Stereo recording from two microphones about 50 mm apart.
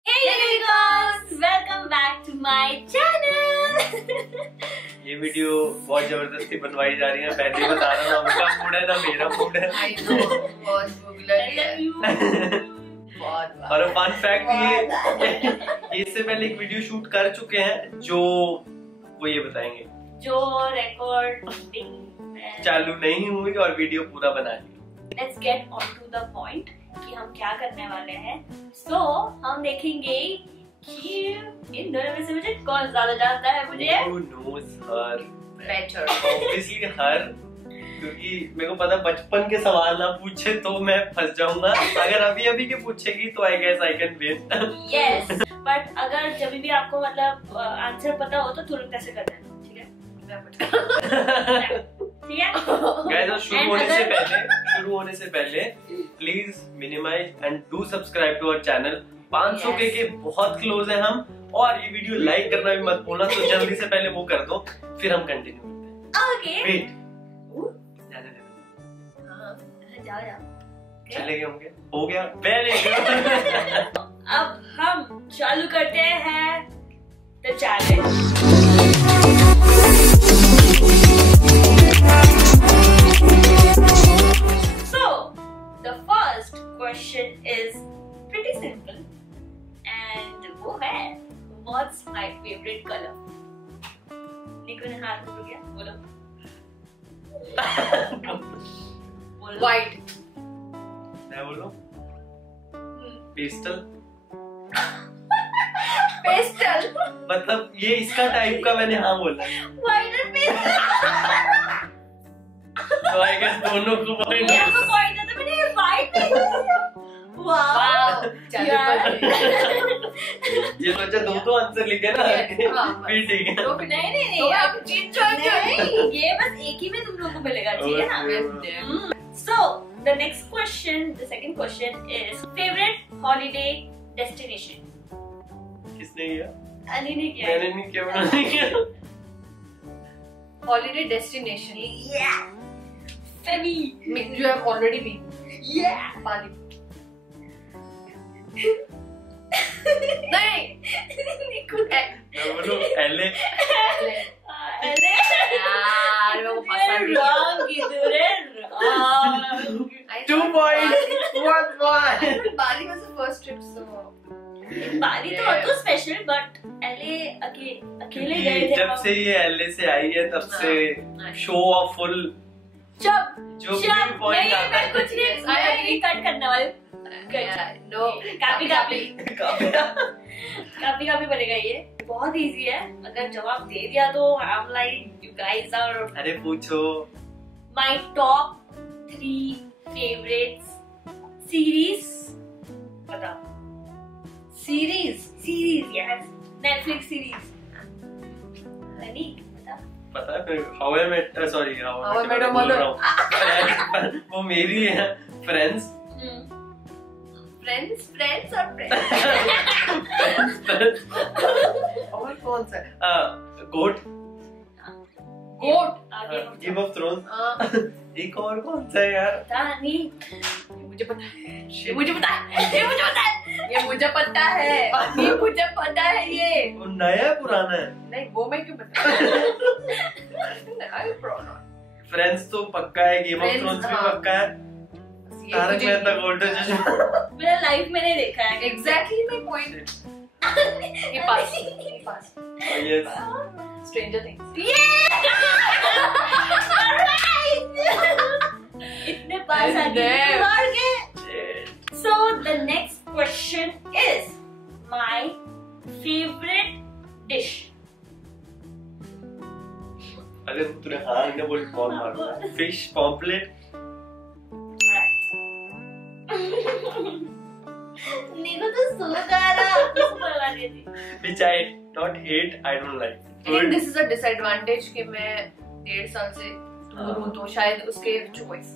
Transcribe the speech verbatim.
Hey unicorns! Welcome back to my channel. ये video बहुत जबरदस्ती बनवाई जा रही है, पहले बता रहा हूँ। उनका मूड है ना मेरा मूड है। I know, बहुत बुगलरी है। और फन फैक्ट ये इससे पहले एक वीडियो शूट कर चुके हैं, जो वो ये बताएंगे, जो रिकॉर्डिंग चालू नहीं हुई और वीडियो पूरा बना ली। Let's get on to the point कि हम क्या करने वाले हैं। So हम देखेंगे कि इन दोनों में से मुझे कौन ज्यादा जानता है। मुझे Who knows her better? Obviously her, क्योंकि मेरे को पता बचपन के सवाल ना पूछे तो मैं फंस जाऊंगा। अगर अभी अभी के पूछेगी तो I guess I can win. Yes, but अगर जब भी आपको मतलब आंसर पता हो तो तुरंत ऐसे कर देना, ठीक है? ठीक है? गाइस, शुरू होने से पहले शुरू होने से पहले please minimise and do subscribe to our channel. पाँच सौ के के बहुत क्लोज है हम, और ये वीडियो लाइक करना भी मत भूलना। तो जल्दी से पहले वो कर दो, फिर हम कंटिन्यू करते हैं। ओके, वेट, जाने दे। हां, जाओ जाओ, चले गए होंगे, हो गया, वेरी गुड। अब हम चालू करते हैं the challenge. Question is pretty simple and वो है What's my favorite color? निको ने हाथ उठा गया, बोलो। White। मैं बोलूं? Pastel। Pastel। मतलब ये इसका टाइप का मैंने हाँ बोला। White और pastel। तो आई गेस दोनों को पॉइंट है। तो पॉइंट है, तो मैंने वाइट नहीं। वाओ, ये सोचा दो दो आंसर लिखे ना, फिर ठीक है। तो नहीं नहीं नहीं, आप चेंज नहीं, ये बस एक ही में तुम लोगों को मिलेगा, ठीक है ना? So the next question, the second question is favorite holiday destination. किसने किया? अली ने किया। मैंने नहीं किया, मैंने किया। Holiday destination. Yeah. Femi, you have already been. Yeah. Bali. नहीं. निको. मैं बोलूँ L A. L A. L A. यार वो पसंद है. Wrong किधर है? Wrong. Two points. One point. Bali was the first trip, so. बाली तो तो स्पेशल, बट एलए अके, अकेले गए थे। जब से ये एलए से आई है तब से शो ऑफ फुल। जब जो भी पॉइंट आता है, कुछ नहीं, आई एग्री, कट करने वाले। नो, काफी काफी काफी काफी बनेगा। ये बहुत इजी है, अगर जवाब दे दिया तो I am like you guys are. अरे पूछो। My top three favourite series बताओ। Series series yes, Netflix series. नहीं पता पता है, how I met, sorry how I met a mother, वो मेरी है। फ्रेंड्स फ्रेंड्स फ्रेंड्स और फ्रेंड्स और कौन सा है? गोट गोट गेम ऑफ थ्रोन्स। एक और कौन सा है यार? पता नहीं, मुझे पता है, ये मुझे पता है, ये मुझे पता है, ये मुझे पता है, ये मुझे पता है। ये वो नया है पुराना है? नहीं, वो मैं क्यों पता? फ्रेंड्स तो पक्का है, गेम ऑफ थ्रोन्स भी पक्का है, तारक मेहता का उल्टा चश्मा मेरा लाइफ में नहीं देखा है। Exactly my point. ये पास ये पास यस, स्ट्रेंजर थिंग्स। इतने पास आ गए। So the next question is my favorite dish. अगर तूने हाँ इन्हें बोल कौन मारूंगा? Fish pomfret. निको तो सोच आ रहा, किस बोला नहीं थी? Which I not hate, I don't like. I think this is a disadvantage कि मैं डेढ़ साल से दूर हूँ, तो शायद उसके choice.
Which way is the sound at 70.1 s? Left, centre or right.
Centre.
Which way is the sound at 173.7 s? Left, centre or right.
Centre.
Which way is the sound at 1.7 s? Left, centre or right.
Centre.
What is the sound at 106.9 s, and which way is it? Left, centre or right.
Music, centre.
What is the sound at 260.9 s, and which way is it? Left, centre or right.
A man's voice, centre.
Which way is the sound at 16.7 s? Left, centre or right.
Left.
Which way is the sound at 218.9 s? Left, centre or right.
Left.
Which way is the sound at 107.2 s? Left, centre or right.
Left.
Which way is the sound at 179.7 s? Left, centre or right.
Left.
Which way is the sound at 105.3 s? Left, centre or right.
Centre.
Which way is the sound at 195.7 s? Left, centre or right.
Centre.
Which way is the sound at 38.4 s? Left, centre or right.
Centre.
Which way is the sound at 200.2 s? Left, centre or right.
Centre.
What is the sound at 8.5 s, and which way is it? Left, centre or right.
A man's voice, centre.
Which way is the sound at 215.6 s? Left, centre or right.
Centre.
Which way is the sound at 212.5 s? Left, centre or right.
Left.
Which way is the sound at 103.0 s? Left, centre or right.
Centre.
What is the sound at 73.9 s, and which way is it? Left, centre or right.
Speech, centre.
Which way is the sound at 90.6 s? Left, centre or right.
Centre.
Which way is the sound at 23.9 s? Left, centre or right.
Centre.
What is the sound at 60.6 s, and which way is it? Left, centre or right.
Speech, left.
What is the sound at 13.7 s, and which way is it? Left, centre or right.
Speech, centre.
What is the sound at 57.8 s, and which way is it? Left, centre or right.
Speech, left.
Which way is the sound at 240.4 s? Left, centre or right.
Centre.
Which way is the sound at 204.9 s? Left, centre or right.
Left.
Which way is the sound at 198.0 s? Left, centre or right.
Centre.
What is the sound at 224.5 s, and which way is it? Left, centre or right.
A woman's voice, centre.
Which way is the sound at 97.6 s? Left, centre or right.
Left.